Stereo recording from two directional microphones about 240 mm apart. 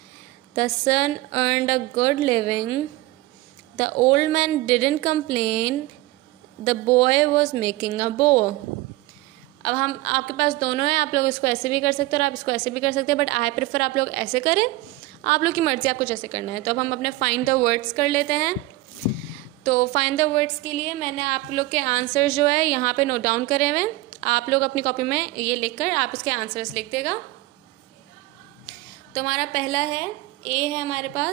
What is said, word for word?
The son earned a good living. The old man didn't complain. The boy was making a bow. अब हम आपके पास दोनों हैं, आप लोग इसको ऐसे भी कर सकते हैं और आप इसको ऐसे भी कर सकते हैं, बट आई प्रेफर आप लोग ऐसे करें, आप लोग की मर्ज़ी आपको जैसे करना है। तो अब हम अपने फाइंड द वर्ड्स कर लेते हैं। तो फाइंड द वर्ड्स के लिए मैंने आप लोग के आंसर्स जो है यहाँ पे नोट डाउन करे हुए, आप लोग अपनी कॉपी में ये लिखकर आप इसके आंसर्स लिख देगा। तो हमारा पहला है ए है हमारे पास।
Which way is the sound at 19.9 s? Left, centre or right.
Left.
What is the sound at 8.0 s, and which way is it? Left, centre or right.
A woman's voice, centre.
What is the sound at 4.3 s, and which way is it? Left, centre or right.
A woman's voice, left.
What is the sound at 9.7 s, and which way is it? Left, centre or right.
A woman's voice, left.